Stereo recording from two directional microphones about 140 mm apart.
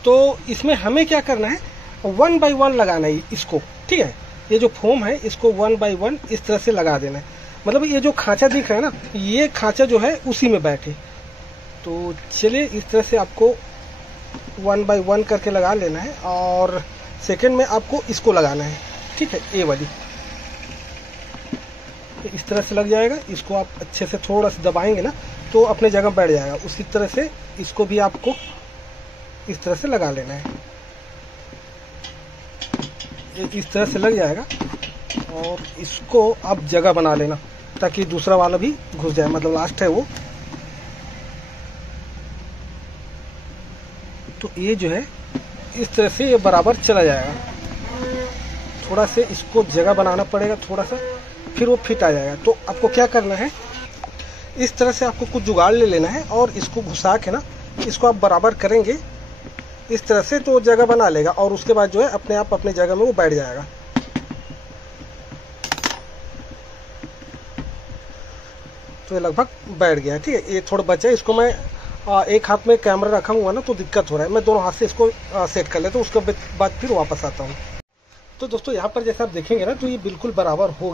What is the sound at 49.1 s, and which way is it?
Speech, 15° left (ahead or behind).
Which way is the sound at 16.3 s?
Centre (ahead or behind).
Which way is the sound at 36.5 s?
15° left (ahead or behind).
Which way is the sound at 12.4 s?
10° left (ahead or behind).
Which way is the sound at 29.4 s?
15° left (ahead or behind).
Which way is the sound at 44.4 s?
15° left (ahead or behind).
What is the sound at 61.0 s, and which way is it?
Speech, 5° left (ahead or behind).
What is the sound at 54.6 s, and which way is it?
Speech, centre (ahead or behind).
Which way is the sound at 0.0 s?
5° left (ahead or behind).